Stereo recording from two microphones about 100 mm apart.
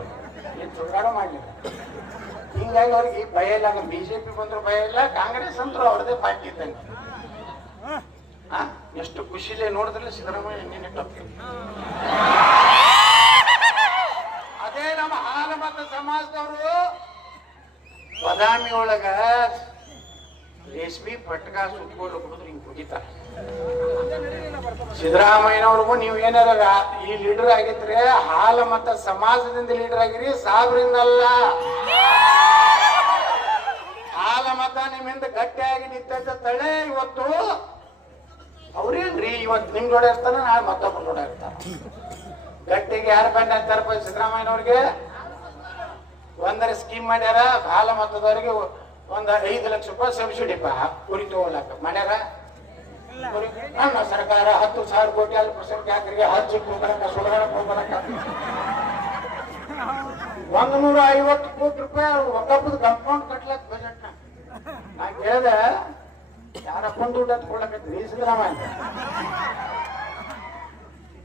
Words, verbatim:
ಚುನಾವಣೆ ಮಾಡಲಿಲ್ಲ. ಹಿಂಗಾಗಿ ಅವ್ರಿಗೆ ಭಯ ಇಲ್ಲ. ನಮ್ಮ ಬಿಜೆಪಿ ಬಂದ್ರು ಭಯ ಇಲ್ಲ, ಕಾಂಗ್ರೆಸ್ ಅಂದ್ರು ಅವ್ರದೇ ಪಾರ್ಟಿ ಇದ್ದಂಗೆ. ಹಾ, ಎಷ್ಟು ಖುಷಿಲೇ ನೋಡಿದ್ರಲ್ಲ ಸಿದ್ದರಾಮಯ್ಯ ನಿನ್ನಿಟ್ಟು. ಅದೇ ನಮ್ಮ ಹಾಲಮತ ಸಮಾಜದವರು ಬದಾಮಿ ಒಳಗ ರೇಷ್ಮಿ ಪಟ್ಕ ಸುತ್ಕೊಂಡು ಕುಡಿದ್ರು ಹಿಂಗ್ ಕುಡಿತಾರ. ಸಿದ್ದರಾಮಯ್ಯನವ್ರಿಗೂ ನೀವು ಏನಾರ ಈ ಲೀಡರ್ ಆಗಿದ್ರೆ ಹಾಲಮತ ಸಮಾಜದಿಂದ ಲೀಡರ್ ಆಗಿರಿ, ಸಾಬ್ರಿಂದಲ್ಲ. ಹಾಲಮತ ನಿಮ್ಮಿಂದ ಗಟ್ಟಿಯಾಗಿ ನಿಂತ ತಳೆ ಇವತ್ತು ಅವ್ರೇನ್ರಿ ಇವತ್ತು ನಿಮ್ ಜೋಡ ಇರ್ತಾನ, ನಾಳೆ ಮತ್ತೊಬ್ಬರ ಜೋಡ ಇರ್ತಾರ. ಗಟ್ಟಿಗೆ ಯಾರು ಬಂದ ಅಂತಾರಪ್ಪ ಸಿದ್ದರಾಮಯ್ಯನವ್ರಿಗೆ? ಒಂದರ ಸ್ಕೀಮ್ ಮಾಡ್ಯಾರ, ಹಾಲಮತದವ್ರಿಗೆ ಒಂದ್ ಐದು ಲಕ್ಷ ರೂಪಾಯಿ ಸಬ್ಸಿಡಿಪ್ಪ ಕುರಿ ತಗೊಳಕ ಮಾಡ್ಯಾರ. ನಮ್ಮ ಸರ್ಕಾರ ಹತ್ತು ಸಾವಿರ ಕೋಟಿ ಅಲ್ಪಸಂಖ್ಯಾತರಿಗೆ ಹಚ್ಚಿ ಹೋಗಲಕ್ಕ ಸುಧಾರಣೆ ಹೋಗಲಕ್ಕ ಒಂದ್ ನೂರ ಐವತ್ತು ಕೋಟಿ ರೂಪಾಯಿ ಒಕ್ಕಪ್ಪದ ಕಂಪೌಂಡ್ ಕಟ್ಲಕ್ ಬಜೆಟ್. ನಾ ಕೇಳಿದೆ ಯಾರಪ್ಪ ದುಡ್ಡು ಹತ್ಕೊಳಕತ್ರಿ ಸಿದ್ದರಾಮಯ್ಯ?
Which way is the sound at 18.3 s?
5° left (ahead or behind).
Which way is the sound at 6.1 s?
Centre (ahead or behind).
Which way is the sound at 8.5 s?
Centre (ahead or behind).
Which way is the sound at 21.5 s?
Centre (ahead or behind).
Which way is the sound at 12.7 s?
5° right (ahead or behind).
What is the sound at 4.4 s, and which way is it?
Speech, 45° left (ahead or behind).